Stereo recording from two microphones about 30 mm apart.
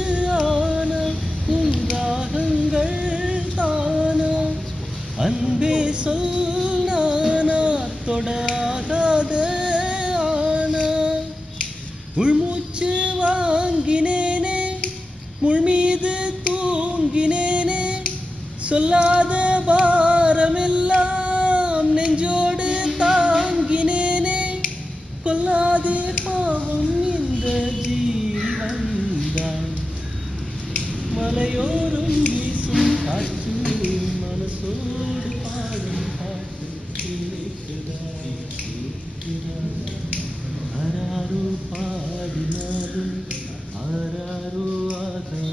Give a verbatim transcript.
அன்பே சொல் நானா தொடாகாத ஆனா உள்மூச்சு வாங்கினேனே முள் மீது தூங்கினேனே சொல்லாத பாரமெல்லாம் நெஞ்சோடு தாங்கினேனே கொல்லாதே பாவம் இந்த ஜீவன்தான் மலையோரம் வீசும் காற்று மனசோடு பாடும் பாட்டு கேட்குதா ஆராரோ பாடினாலும் ஆராரோ ஆக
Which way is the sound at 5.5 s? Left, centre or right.
Right.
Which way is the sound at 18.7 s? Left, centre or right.
Right.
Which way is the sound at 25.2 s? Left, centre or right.
Right.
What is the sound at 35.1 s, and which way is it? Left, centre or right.
Music, right.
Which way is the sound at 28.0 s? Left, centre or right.
Centre.